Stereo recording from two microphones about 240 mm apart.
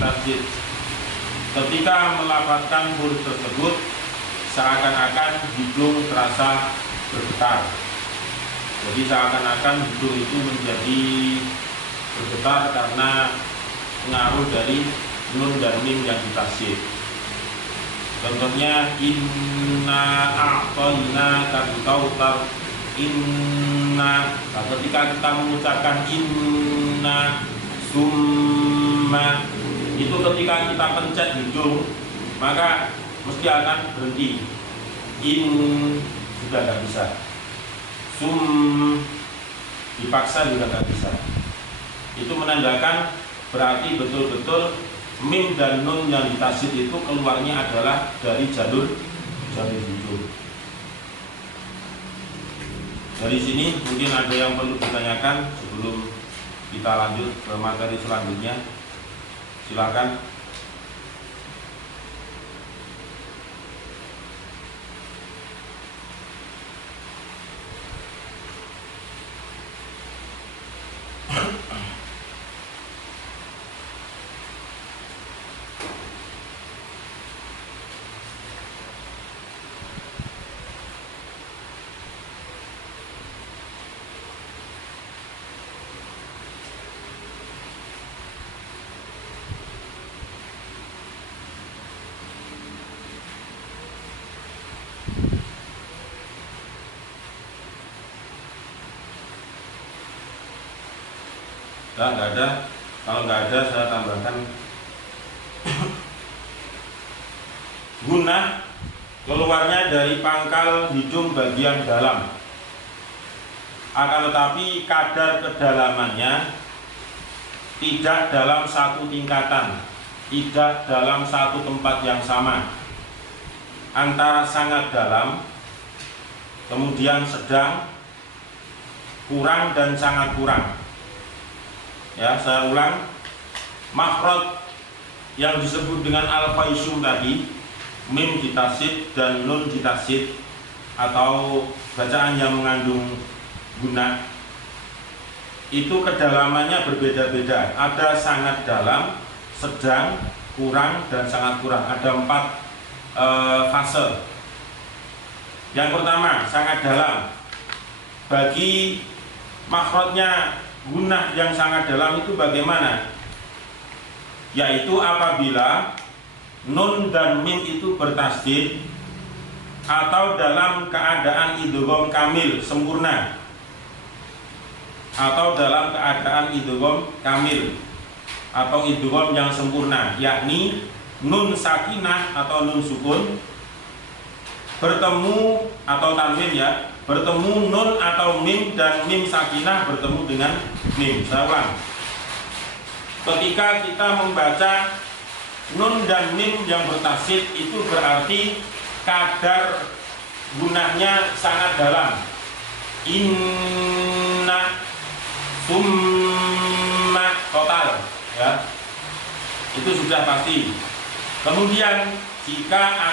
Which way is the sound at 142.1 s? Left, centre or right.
Centre.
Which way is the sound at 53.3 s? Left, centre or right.
Centre.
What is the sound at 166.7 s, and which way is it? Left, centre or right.
A man's voice, centre.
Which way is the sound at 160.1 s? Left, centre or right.
Centre.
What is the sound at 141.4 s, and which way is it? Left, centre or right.
Speech, left.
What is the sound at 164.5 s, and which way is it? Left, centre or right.
A man's voice, centre.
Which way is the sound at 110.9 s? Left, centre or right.
Left.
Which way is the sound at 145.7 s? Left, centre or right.
Centre.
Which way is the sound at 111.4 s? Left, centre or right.
Centre.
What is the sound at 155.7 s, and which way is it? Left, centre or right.
A man's voice, centre.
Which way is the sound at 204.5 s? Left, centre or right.
Centre.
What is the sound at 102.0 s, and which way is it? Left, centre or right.
A man's voice, centre.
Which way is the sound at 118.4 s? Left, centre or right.
Centre.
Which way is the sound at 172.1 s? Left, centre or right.
Centre.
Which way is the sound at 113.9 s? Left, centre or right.
Centre.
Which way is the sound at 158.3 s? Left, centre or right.
Centre.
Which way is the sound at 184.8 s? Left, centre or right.
Centre.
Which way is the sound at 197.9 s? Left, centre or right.
Centre.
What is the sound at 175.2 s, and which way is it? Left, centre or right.
A man's voice, centre.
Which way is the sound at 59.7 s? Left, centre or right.
Centre.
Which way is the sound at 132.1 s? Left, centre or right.
Centre.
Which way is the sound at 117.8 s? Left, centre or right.
Centre.